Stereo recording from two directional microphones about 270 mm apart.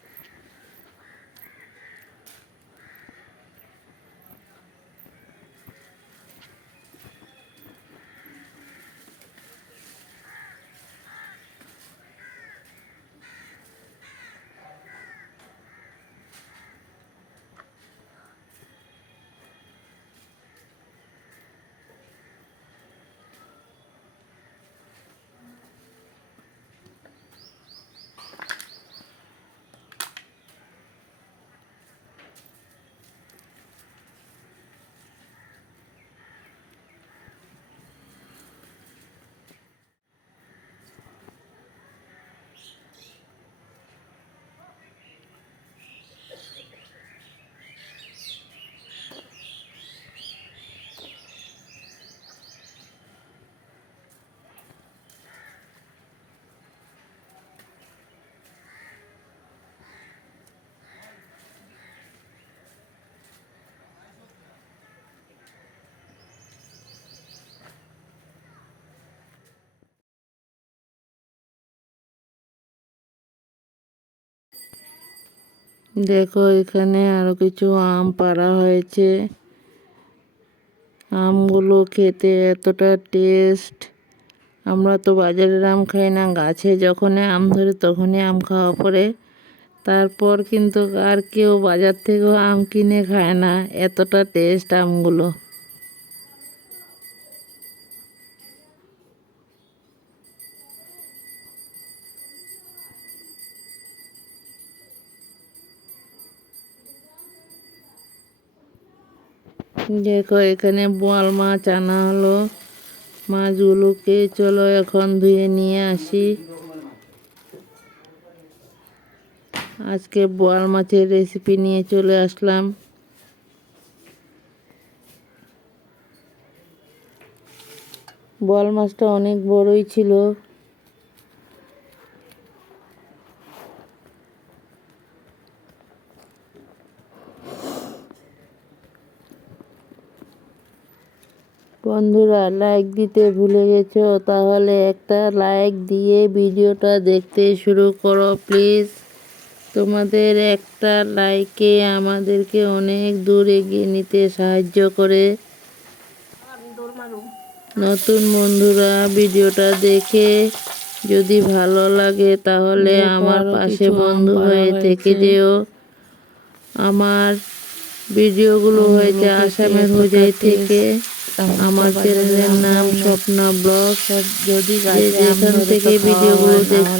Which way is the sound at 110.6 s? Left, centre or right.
Right.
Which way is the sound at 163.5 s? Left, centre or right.
Right.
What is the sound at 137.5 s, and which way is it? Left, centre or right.
Snort, centre.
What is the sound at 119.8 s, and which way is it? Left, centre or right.
Music, right.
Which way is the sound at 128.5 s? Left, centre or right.
Centre.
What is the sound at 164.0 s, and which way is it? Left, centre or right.
Frying, right.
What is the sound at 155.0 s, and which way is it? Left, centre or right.
Speech, right.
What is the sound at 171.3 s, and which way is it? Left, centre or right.
Frying, right.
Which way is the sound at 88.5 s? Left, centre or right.
Right.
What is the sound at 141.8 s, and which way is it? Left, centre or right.
Speech, centre.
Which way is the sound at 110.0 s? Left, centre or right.
Right.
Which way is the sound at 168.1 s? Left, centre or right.
Right.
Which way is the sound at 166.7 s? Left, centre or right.
Right.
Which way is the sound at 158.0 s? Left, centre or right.
Right.